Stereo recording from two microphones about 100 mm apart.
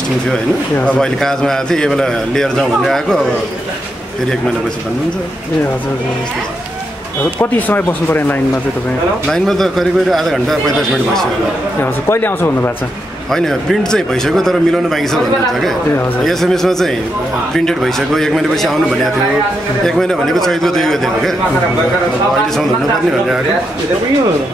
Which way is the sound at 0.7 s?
10° left (ahead or behind).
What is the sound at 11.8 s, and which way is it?
Speech, 20° left (ahead or behind).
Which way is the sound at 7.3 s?
15° left (ahead or behind).